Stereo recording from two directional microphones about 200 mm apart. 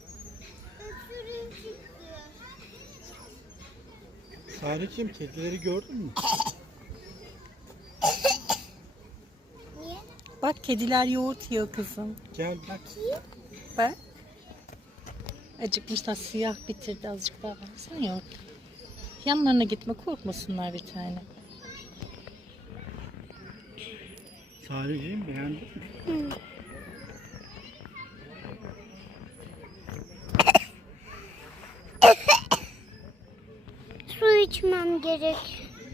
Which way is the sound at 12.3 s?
50° right (ahead or behind).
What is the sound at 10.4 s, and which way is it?
Speech, 25° right (ahead or behind).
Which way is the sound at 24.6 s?
65° right (ahead or behind).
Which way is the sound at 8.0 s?
Centre (ahead or behind).